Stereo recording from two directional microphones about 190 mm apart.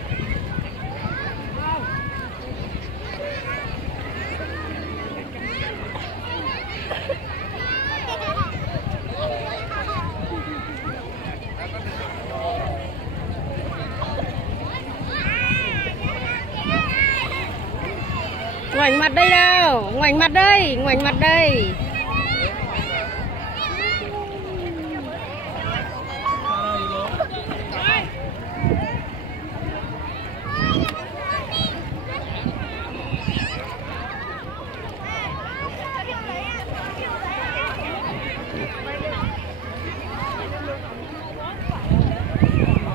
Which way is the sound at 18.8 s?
10° left (ahead or behind).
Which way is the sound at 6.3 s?
55° left (ahead or behind).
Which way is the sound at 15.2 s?
40° left (ahead or behind).